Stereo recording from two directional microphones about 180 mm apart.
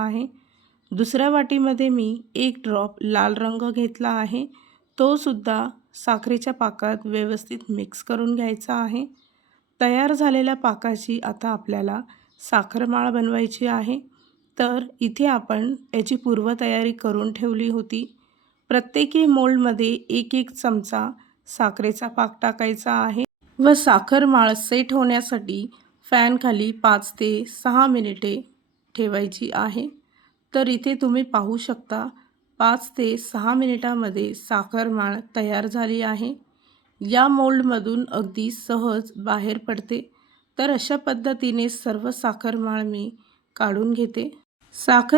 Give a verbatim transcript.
आहे। दुसऱ्या वाटीमध्ये मी एक ड्रॉप लाल रंग घेतला आहे, तो सुद्धा साखरेच्या पाकात व्यवस्थित मिक्स करून घ्यायचा आहे। तयार झालेल्या पाकाची आता आपल्याला साखरमाळ बनवायची आहे। तर इथे आपण याची पूर्वतयारी करून ठेवली होती। प्रत्येकी मोल्डमध्ये एक एक चमचा साखरेचा पाक टाकायचा आहे व साखरमाळ सेट होण्यासाठी फॅन खाली पाच ते सहा मिनिटे ठेवायची आहे। तर इथे तुम्ही पाहू शकता पाच ते सहा मिनिटांमध्ये साखरमाळ तयार झाली आहे। या मोल्डमधून अगदी सहज बाहेर पडते। तर अशा पद्धतीने सर्व साखरमाळ मी काढून घेते। साखर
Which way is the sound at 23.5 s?
25° right (ahead or behind).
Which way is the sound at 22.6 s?
40° right (ahead or behind).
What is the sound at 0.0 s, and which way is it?
Speech, 40° right (ahead or behind).